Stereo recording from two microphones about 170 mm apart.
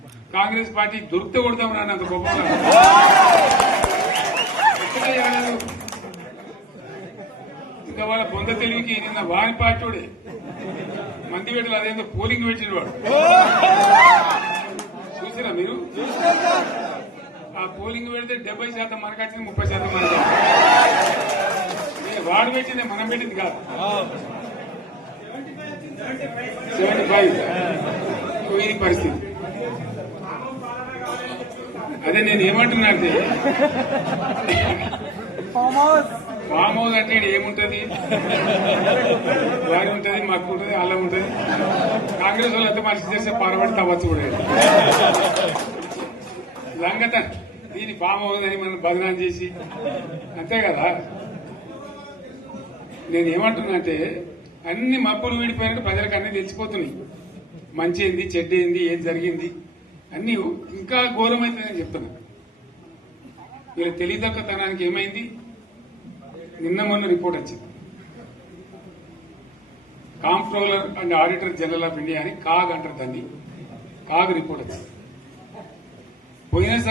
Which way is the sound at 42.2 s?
55° left (ahead or behind).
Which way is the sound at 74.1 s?
60° left (ahead or behind).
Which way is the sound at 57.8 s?
60° left (ahead or behind).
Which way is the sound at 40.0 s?
55° left (ahead or behind).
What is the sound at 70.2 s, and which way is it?
A man's voice, 55° left (ahead or behind).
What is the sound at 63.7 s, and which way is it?
A man's voice, 55° left (ahead or behind).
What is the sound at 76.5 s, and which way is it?
A man's voice, 60° left (ahead or behind).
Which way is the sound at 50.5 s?
60° left (ahead or behind).